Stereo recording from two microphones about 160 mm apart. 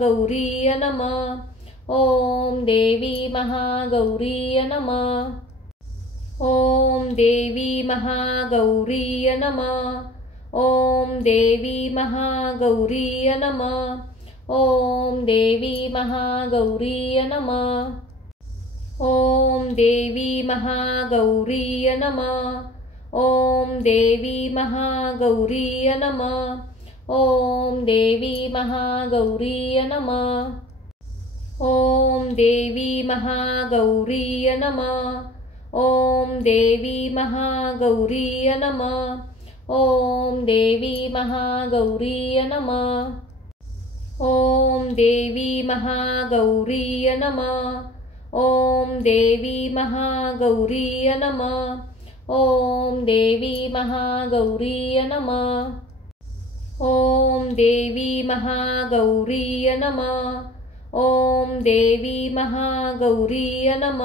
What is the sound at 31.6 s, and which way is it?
Mantra, 45° left (ahead or behind).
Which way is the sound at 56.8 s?
45° left (ahead or behind).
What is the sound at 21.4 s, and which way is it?
Mantra, 45° left (ahead or behind).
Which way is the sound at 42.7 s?
40° left (ahead or behind).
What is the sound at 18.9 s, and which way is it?
Mantra, 45° left (ahead or behind).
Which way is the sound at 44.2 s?
45° left (ahead or behind).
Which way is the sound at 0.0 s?
45° left (ahead or behind).